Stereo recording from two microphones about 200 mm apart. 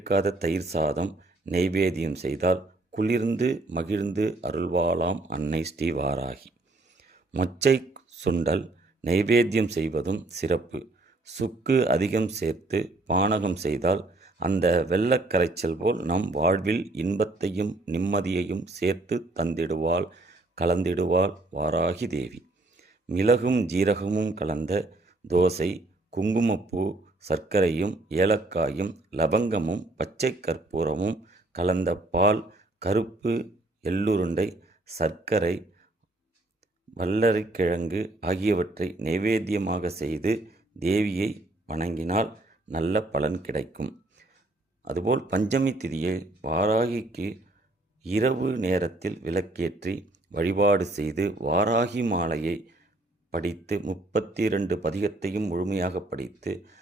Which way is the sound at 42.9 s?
50° right (ahead or behind).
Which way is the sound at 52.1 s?
50° right (ahead or behind).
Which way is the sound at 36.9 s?
50° right (ahead or behind).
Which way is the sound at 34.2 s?
40° right (ahead or behind).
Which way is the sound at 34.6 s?
55° right (ahead or behind).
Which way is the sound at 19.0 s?
55° right (ahead or behind).